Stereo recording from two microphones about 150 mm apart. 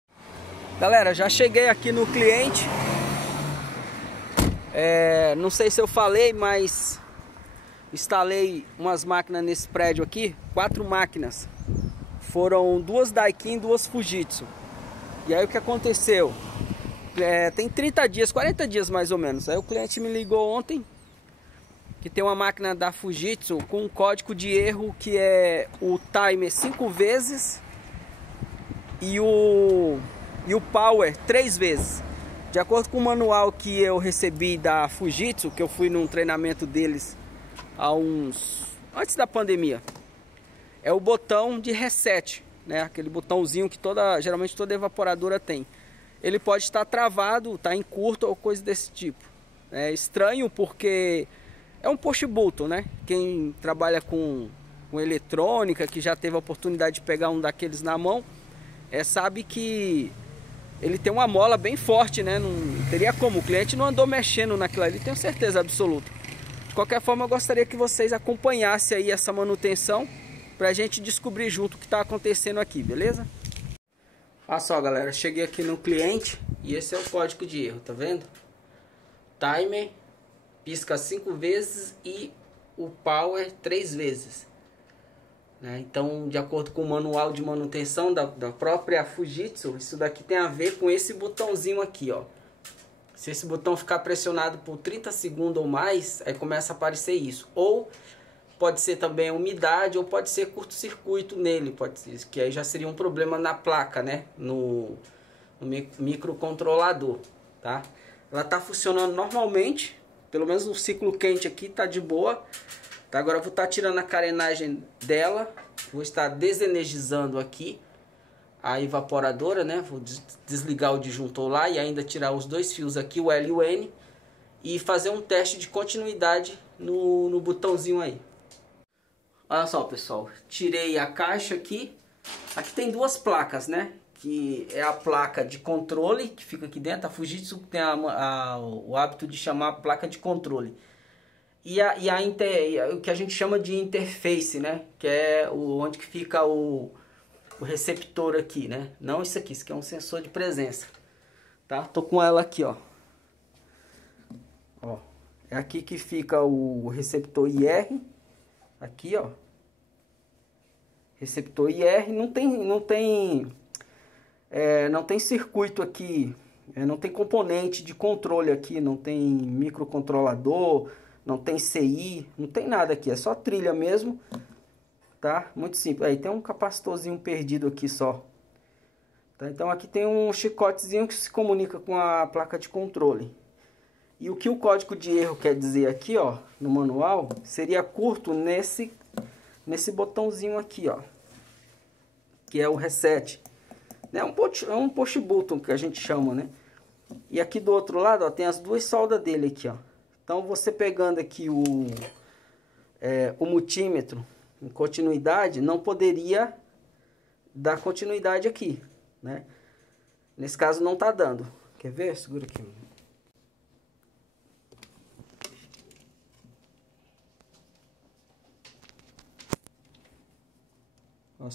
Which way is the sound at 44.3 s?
10° left (ahead or behind).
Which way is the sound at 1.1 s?
35° left (ahead or behind).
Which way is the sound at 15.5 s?
30° left (ahead or behind).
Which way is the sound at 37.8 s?
5° left (ahead or behind).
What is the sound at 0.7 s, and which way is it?
Speech, 15° left (ahead or behind).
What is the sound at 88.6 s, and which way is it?
Speech, 5° left (ahead or behind).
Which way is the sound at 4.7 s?
15° left (ahead or behind).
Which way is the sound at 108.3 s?
20° left (ahead or behind).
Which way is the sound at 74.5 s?
20° left (ahead or behind).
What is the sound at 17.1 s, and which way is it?
Speech, 10° left (ahead or behind).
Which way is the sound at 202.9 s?
5° left (ahead or behind).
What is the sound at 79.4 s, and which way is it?
A woman's voice, 5° left (ahead or behind).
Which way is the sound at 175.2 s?
10° left (ahead or behind).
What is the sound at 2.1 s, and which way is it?
Speech, 15° left (ahead or behind).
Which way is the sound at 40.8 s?
5° left (ahead or behind).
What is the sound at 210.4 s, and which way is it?
Speech, 5° left (ahead or behind).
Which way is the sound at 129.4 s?
5° left (ahead or behind).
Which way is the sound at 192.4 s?
5° left (ahead or behind).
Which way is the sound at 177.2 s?
10° left (ahead or behind).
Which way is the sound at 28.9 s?
15° left (ahead or behind).